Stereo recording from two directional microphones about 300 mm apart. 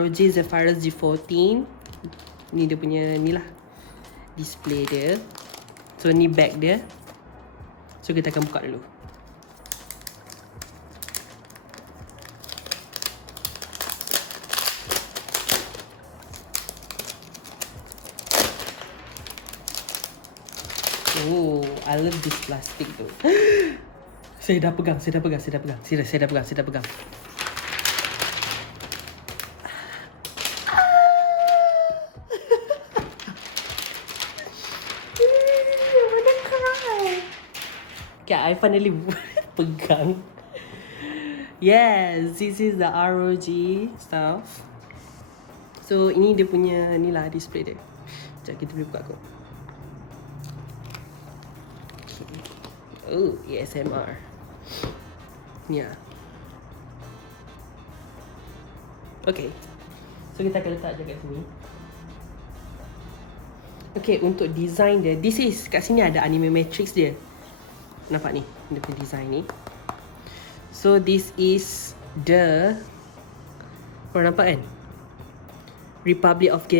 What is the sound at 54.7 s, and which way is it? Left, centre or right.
Music, left.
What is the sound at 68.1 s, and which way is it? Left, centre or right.
Speech, left.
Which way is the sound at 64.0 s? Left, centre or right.
Left.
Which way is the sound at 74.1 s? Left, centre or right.
Left.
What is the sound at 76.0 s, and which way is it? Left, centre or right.
A woman's voice, left.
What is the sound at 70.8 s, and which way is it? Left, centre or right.
Speech, left.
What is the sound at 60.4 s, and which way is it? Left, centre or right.
A woman's voice, left.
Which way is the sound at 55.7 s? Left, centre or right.
Left.